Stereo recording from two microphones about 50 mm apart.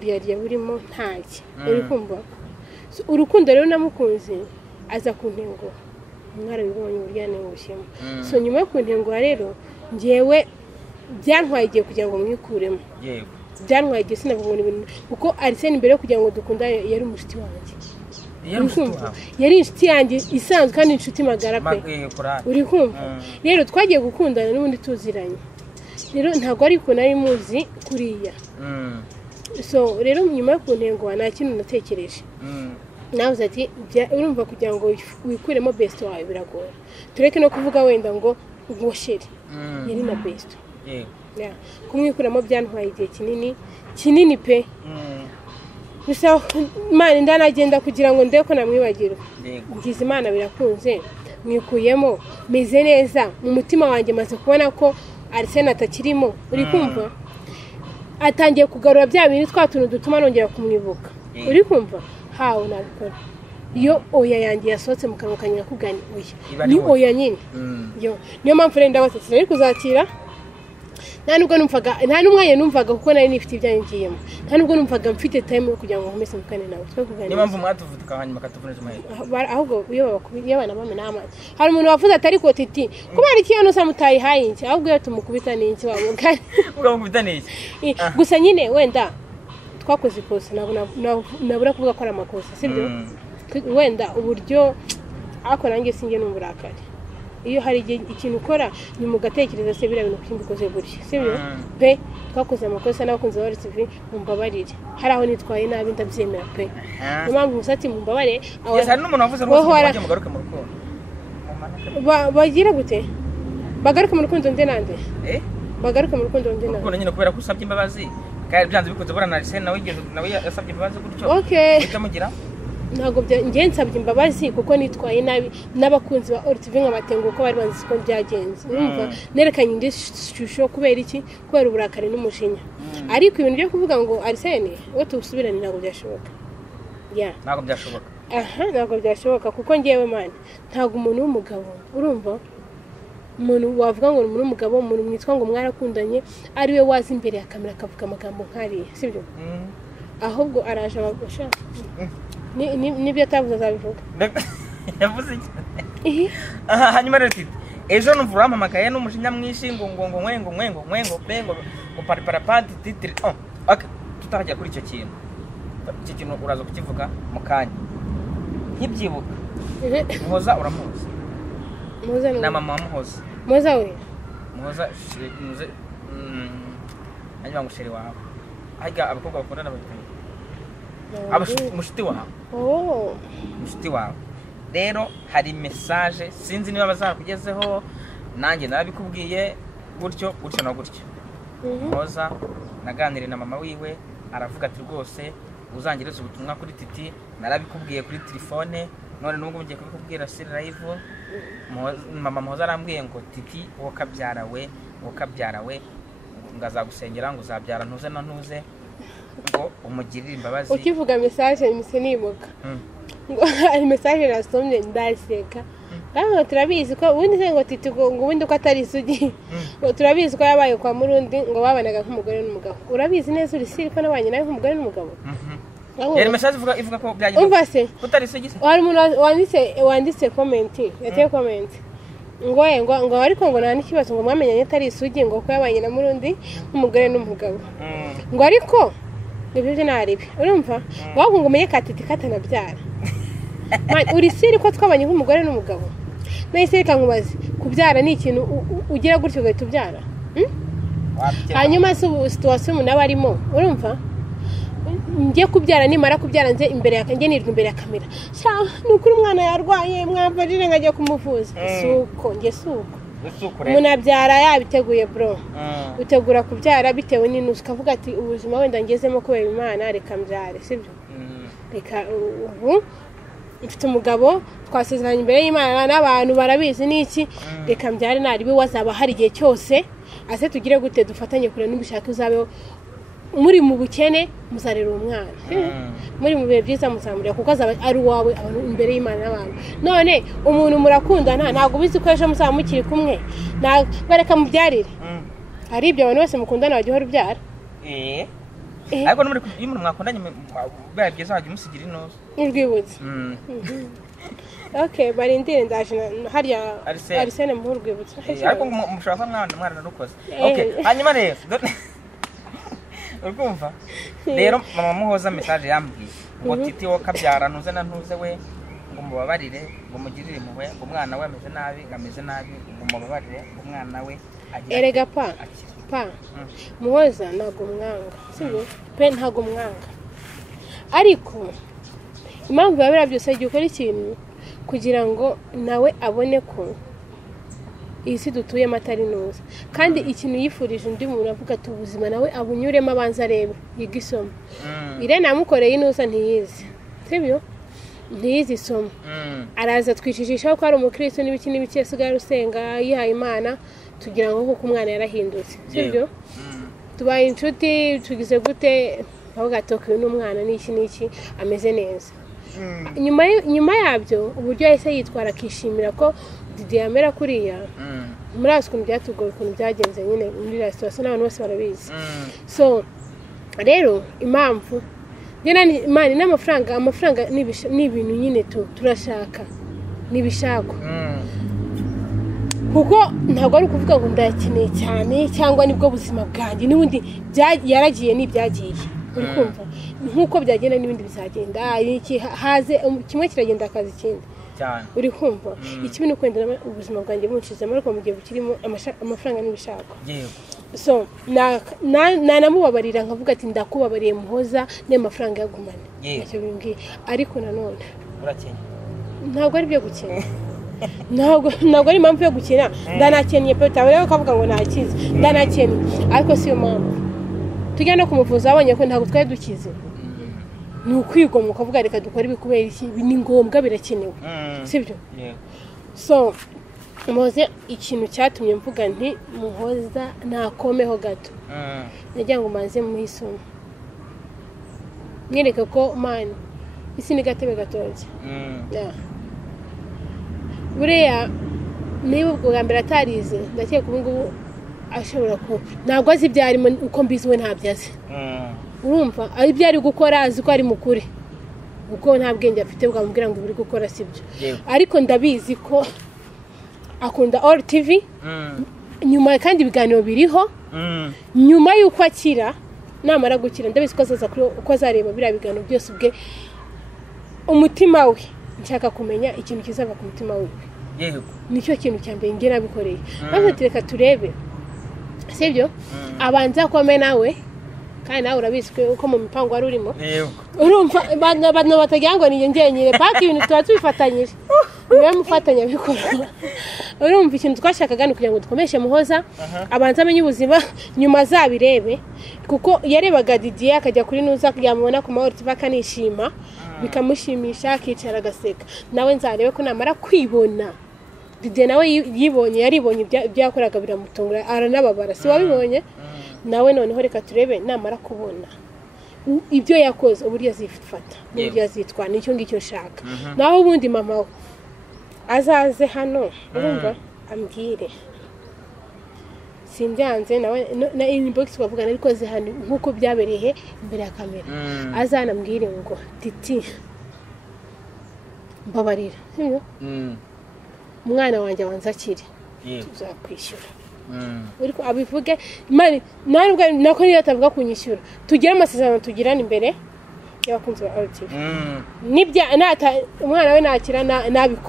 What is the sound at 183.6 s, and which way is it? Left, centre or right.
Speech, right.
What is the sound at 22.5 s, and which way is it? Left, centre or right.
Speech, centre.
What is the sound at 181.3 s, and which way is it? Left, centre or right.
Speech, right.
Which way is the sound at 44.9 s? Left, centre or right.
Right.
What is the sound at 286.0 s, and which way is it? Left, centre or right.
Speech, centre.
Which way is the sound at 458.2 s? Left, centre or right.
Right.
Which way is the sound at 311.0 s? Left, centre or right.
Right.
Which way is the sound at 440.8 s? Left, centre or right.
Centre.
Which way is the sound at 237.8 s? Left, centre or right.
Centre.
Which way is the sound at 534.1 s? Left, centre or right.
Right.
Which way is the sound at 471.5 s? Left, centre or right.
Centre.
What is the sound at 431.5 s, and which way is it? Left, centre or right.
Speech, right.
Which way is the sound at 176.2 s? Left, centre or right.
Right.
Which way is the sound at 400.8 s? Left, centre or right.
Centre.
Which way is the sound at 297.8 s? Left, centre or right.
Right.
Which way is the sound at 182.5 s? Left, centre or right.
Centre.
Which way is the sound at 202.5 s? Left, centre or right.
Right.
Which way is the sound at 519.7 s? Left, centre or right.
Centre.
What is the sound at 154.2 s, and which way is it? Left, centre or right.
A man's voice, right.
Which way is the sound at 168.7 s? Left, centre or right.
Right.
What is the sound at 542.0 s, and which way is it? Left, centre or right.
Speech, centre.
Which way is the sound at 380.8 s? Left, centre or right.
Right.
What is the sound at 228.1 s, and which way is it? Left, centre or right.
Speech, right.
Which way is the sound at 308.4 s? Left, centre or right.
Right.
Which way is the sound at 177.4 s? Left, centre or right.
Right.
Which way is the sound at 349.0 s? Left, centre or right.
Right.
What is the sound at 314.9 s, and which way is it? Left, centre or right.
Speech, right.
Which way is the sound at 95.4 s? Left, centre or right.
Centre.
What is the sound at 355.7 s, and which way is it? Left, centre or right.
Speech, centre.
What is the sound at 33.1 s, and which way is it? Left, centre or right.
Speech, centre.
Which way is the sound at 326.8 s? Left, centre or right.
Centre.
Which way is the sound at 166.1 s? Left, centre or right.
Right.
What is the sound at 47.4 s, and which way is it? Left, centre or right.
A woman's voice, centre.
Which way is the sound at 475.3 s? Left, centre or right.
Centre.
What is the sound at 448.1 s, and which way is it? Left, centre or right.
Speech, centre.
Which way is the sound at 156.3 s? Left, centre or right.
Right.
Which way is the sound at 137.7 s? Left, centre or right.
Centre.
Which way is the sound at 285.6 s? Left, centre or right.
Right.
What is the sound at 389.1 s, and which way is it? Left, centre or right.
Speech, right.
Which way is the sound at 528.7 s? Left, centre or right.
Centre.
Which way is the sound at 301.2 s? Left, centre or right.
Right.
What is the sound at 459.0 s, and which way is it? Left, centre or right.
A woman's voice, centre.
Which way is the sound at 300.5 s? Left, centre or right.
Centre.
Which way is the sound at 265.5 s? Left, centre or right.
Right.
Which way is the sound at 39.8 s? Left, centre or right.
Centre.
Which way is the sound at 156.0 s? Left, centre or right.
Centre.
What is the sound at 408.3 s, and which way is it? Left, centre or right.
Speech, right.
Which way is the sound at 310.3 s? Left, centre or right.
Centre.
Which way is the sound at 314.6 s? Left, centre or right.
Centre.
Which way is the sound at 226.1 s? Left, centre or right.
Right.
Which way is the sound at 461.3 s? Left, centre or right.
Centre.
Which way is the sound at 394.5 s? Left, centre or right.
Right.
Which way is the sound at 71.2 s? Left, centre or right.
Centre.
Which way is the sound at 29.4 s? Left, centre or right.
Centre.